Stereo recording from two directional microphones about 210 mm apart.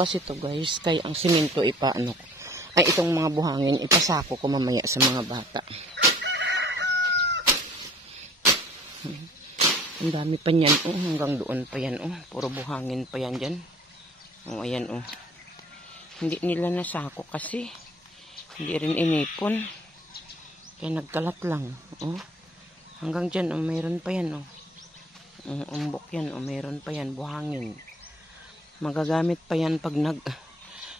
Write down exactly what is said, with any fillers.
Kasi ito guys, kaya ang simento ipaano ko. Ay itong mga buhangin, ipasako ko mamaya sa mga bata. Ang dami pa niyan, oh, hanggang doon pa yan, oh. Puro buhangin pa yan dyan. Oh, ayan, oh. Hindi nila nasako kasi. Hindi rin inipon. Kaya nagkalat lang, oh. Hanggang dyan, oh, mayroon pa yan, oh. Um, umbok yan, oh, mayroon pa yan, buhangin. Magagamit pa yan pag nag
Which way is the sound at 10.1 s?
25° right (ahead or behind).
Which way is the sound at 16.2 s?
5° left (ahead or behind).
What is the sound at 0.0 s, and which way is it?
Speech, 25° right (ahead or behind).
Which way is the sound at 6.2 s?
55° right (ahead or behind).